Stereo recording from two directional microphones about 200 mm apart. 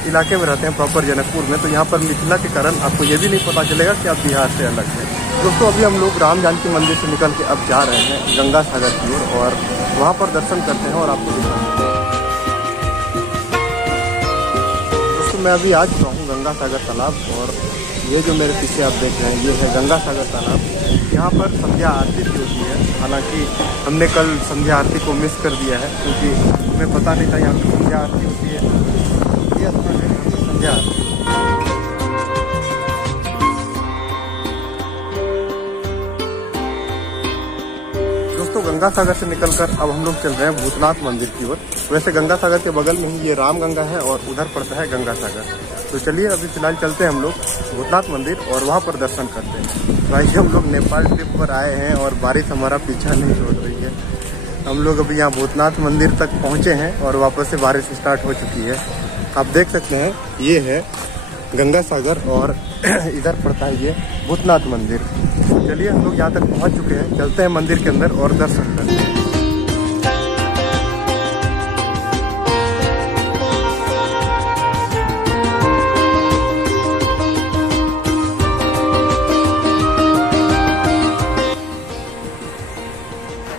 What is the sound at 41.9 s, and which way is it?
Speech, 20° right (ahead or behind).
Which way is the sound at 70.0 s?
Centre (ahead or behind).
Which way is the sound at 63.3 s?
25° left (ahead or behind).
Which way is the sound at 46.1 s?
15° right (ahead or behind).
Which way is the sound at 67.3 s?
10° right (ahead or behind).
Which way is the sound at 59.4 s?
20° right (ahead or behind).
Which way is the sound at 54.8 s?
15° right (ahead or behind).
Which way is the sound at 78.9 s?
Centre (ahead or behind).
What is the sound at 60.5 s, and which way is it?
Speech, 40° right (ahead or behind).